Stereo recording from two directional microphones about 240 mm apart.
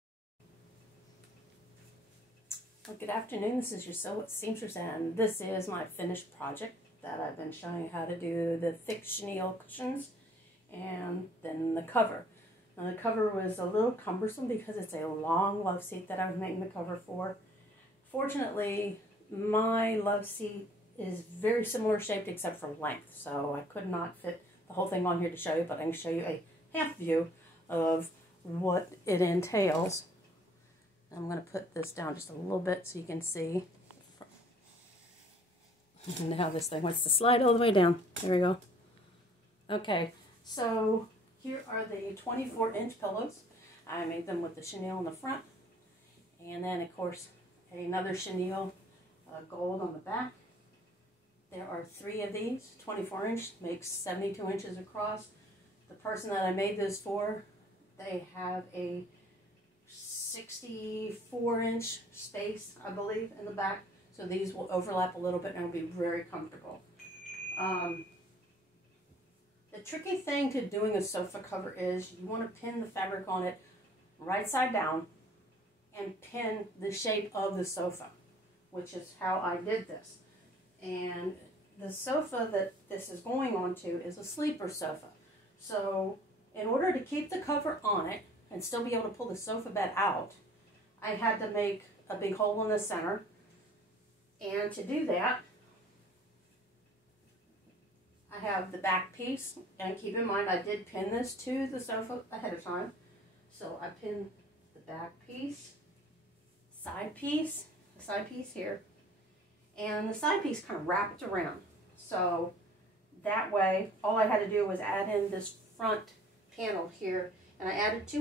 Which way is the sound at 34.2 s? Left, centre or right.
Centre.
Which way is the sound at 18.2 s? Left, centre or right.
Centre.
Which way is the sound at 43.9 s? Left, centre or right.
Centre.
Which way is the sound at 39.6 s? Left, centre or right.
Centre.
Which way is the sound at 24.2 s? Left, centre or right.
Centre.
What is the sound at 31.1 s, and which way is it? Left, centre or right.
Speech, centre.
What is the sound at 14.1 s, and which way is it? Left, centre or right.
Speech, centre.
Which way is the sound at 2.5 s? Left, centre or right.
Centre.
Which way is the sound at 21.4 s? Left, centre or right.
Centre.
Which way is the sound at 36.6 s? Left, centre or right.
Left.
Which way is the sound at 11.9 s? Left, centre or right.
Centre.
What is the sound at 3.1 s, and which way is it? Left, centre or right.
Speech, centre.